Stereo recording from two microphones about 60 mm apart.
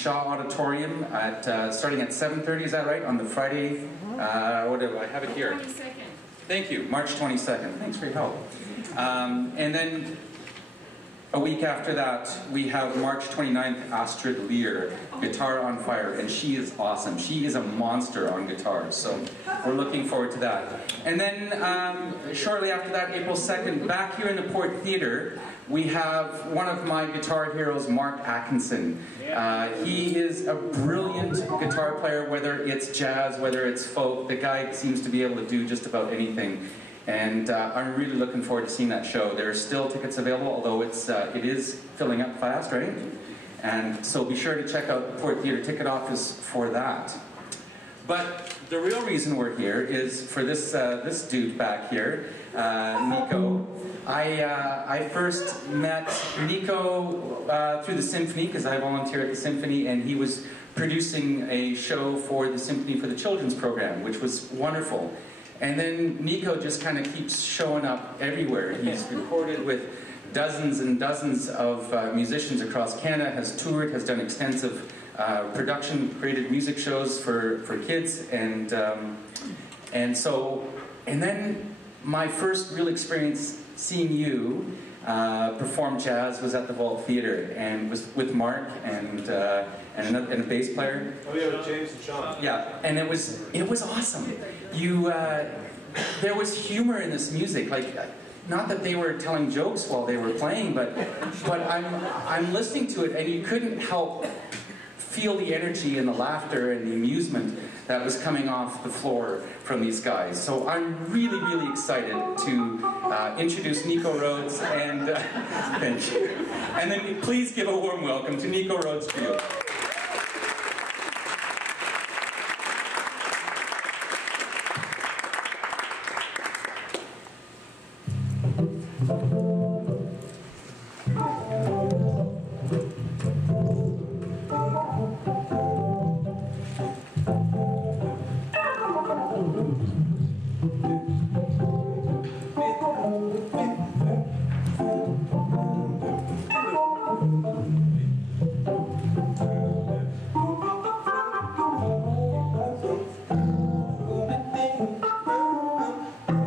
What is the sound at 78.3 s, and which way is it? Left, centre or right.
A man's voice, right.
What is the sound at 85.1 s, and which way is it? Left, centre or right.
A man's voice, right.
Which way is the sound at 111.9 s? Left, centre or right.
Right.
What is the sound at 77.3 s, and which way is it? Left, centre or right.
Speech, centre.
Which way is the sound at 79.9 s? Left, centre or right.
Right.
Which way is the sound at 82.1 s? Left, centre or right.
Right.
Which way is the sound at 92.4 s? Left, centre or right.
Right.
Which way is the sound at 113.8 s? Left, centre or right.
Right.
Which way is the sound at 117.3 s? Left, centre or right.
Right.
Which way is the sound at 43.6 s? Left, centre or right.
Right.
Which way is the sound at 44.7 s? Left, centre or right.
Right.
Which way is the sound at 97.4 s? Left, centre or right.
Right.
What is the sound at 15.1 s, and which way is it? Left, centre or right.
A man's voice, right.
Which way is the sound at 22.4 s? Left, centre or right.
Right.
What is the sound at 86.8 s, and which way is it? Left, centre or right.
Speech, right.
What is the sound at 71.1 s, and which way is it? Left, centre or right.
A man's voice, right.